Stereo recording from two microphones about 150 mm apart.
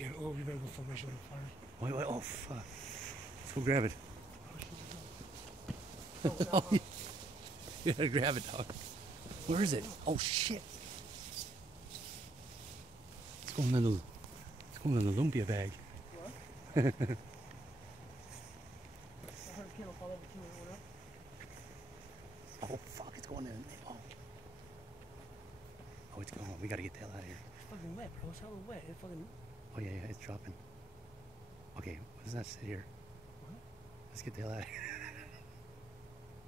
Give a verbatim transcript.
Yeah, oh, we better go formation and fire. Wait, wait, oh, fuck. Let's go grab it. Oh, you, you gotta grab it, dog. Where is it? Oh, shit. It's going in the, it's going in the lumpia bag. What? I heard a kilo fall over too. Oh, fuck, it's going in. Oh. Oh, it's going. We gotta get the hell out of here. It's fucking wet, bro. It's hella wet. It's fucking... Oh, yeah, yeah, it's dropping. Okay, let's not sit here. What? Let's get the hell out of here.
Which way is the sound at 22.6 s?
30° right (ahead or behind).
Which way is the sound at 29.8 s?
5° right (ahead or behind).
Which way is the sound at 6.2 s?
25° right (ahead or behind).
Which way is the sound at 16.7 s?
20° right (ahead or behind).